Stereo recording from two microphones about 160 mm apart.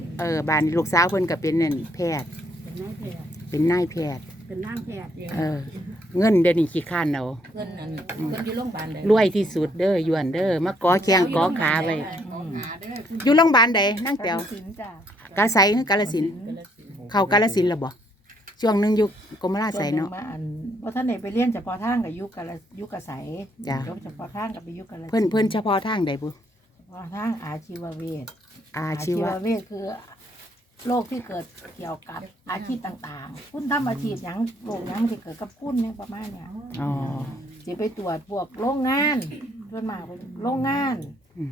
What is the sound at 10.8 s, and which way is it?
Speech, 20° left (ahead or behind).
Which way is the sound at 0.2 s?
20° left (ahead or behind).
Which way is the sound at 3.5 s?
20° left (ahead or behind).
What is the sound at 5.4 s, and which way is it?
Speech, 20° left (ahead or behind).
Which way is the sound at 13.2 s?
25° left (ahead or behind).